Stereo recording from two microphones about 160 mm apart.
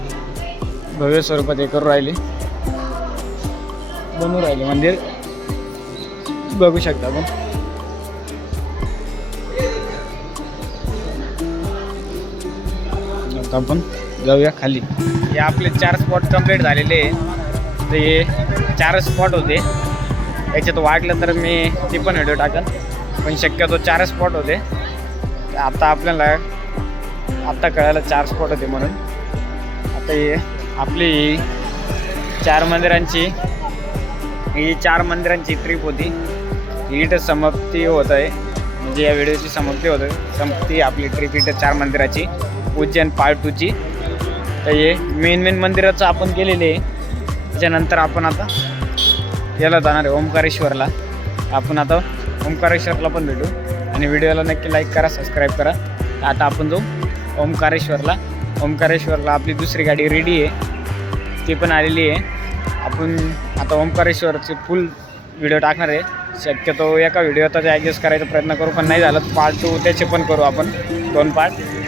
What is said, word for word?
भव्य स्वरूपात हे करू राहिले, बनवू राहिले मंदिर बघू शकता आपण. आता आपण जाऊया खाली. हे आपले चार स्पॉट कंप्लीट झालेले आहे. तर हे चार स्पॉट होते, याच्यात वाटलं तर मी ते पण व्हिडिओ टाकन, पण शक्यतो चार स्पॉट होते. आता आपल्याला आत्ता कळायला चार स्पॉट होते म्हणून. आता हे आपली चार मंदिरांची ही चार मंदिरांची ट्रिप होती. इथं समाप्ती होत आहे, म्हणजे या व्हिडिओची समाप्ती होत आहे. समाप्ती आपली ट्रिप इथं चार मंदिराची, उज्जैन पार्ट टूची. तर हे मेन मेन मंदिराचं आपण केलेले आहे. त्याच्यानंतर आपण आता याला जाणार आहे ओंकारेश्वरला. आपण आता ओंकारेश्वरला पण भेटू आणि व्हिडिओला नक्की लाईक करा, सबस्क्राईब करा. आता आपण जाऊ ओंकारेश्वरला. ओंकारेश्वरला आपली दुसरी गाडी रेडी आहे, ती पण आलेली आहे. आपण आता ओंकारेश्वरचे फुल व्हिडिओ टाकणार आहे. शक्यतो एका व्हिडिओचा ॲडजस्ट करायचा प्रयत्न करू, पण नाही झालं पार्ट टू त्याचे पण करू आपण, दोन पार्ट.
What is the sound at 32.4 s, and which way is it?
Speech, centre (ahead or behind).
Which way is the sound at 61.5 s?
Centre (ahead or behind).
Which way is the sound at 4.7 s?
20° left (ahead or behind).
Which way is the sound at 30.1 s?
10° left (ahead or behind).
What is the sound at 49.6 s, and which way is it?
Speech, 5° left (ahead or behind).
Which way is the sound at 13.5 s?
20° left (ahead or behind).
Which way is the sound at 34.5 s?
10° left (ahead or behind).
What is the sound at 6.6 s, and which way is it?
Speech, 30° left (ahead or behind).